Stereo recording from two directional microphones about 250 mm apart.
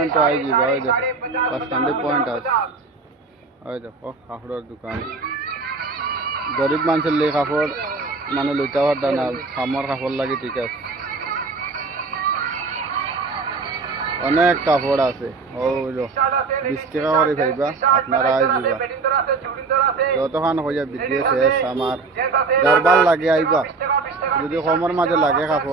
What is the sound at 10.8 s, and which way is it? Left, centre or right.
Chatter, right.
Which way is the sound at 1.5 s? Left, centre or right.
Centre.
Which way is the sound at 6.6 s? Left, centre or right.
Centre.